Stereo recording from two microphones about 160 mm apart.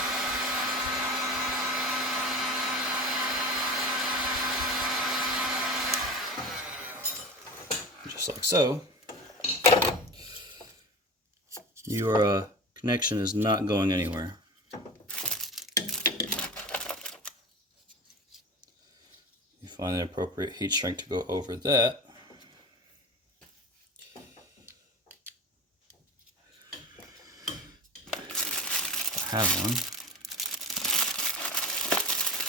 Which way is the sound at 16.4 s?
10° left (ahead or behind).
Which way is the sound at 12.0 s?
25° right (ahead or behind).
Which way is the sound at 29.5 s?
Centre (ahead or behind).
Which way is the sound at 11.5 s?
15° right (ahead or behind).